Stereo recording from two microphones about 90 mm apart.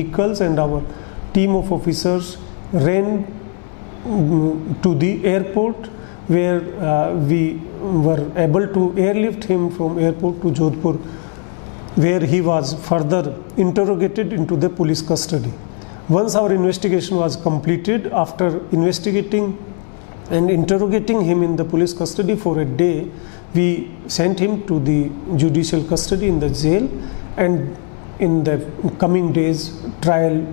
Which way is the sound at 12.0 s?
15° left (ahead or behind).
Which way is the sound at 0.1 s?
15° left (ahead or behind).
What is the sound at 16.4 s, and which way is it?
A man's voice, 20° left (ahead or behind).